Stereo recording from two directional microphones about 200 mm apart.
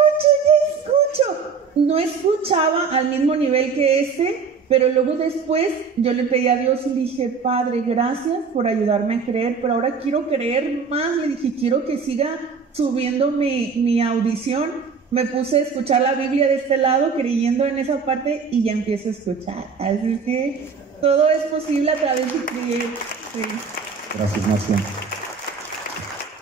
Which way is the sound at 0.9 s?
30° right (ahead or behind).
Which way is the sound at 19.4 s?
30° right (ahead or behind).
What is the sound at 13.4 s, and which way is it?
A woman's voice, 30° right (ahead or behind).